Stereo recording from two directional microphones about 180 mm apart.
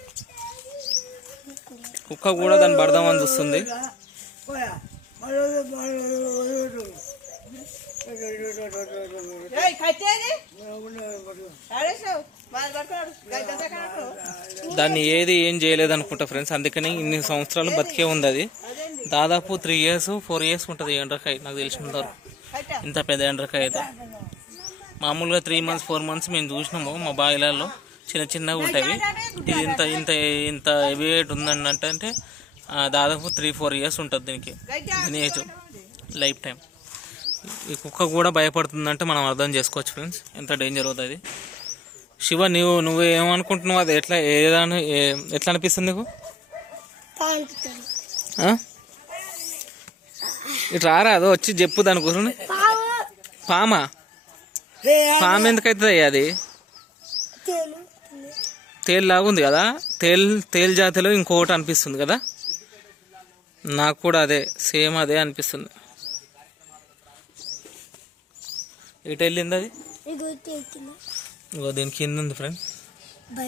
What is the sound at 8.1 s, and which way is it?
Speech, 50° left (ahead or behind).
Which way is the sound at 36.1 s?
5° left (ahead or behind).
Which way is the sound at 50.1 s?
40° right (ahead or behind).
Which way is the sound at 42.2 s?
Centre (ahead or behind).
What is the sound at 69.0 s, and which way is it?
Speech, 10° left (ahead or behind).